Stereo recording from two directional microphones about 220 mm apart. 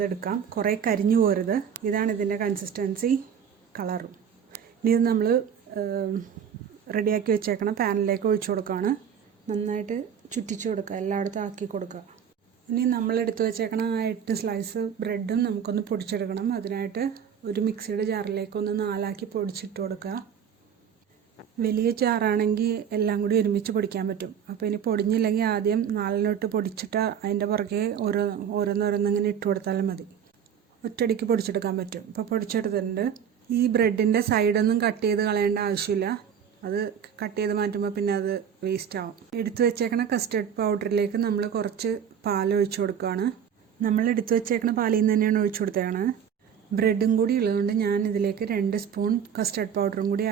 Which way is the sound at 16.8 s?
45° right (ahead or behind).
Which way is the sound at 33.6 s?
45° right (ahead or behind).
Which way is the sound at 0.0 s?
40° right (ahead or behind).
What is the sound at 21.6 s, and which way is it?
Speech, 45° right (ahead or behind).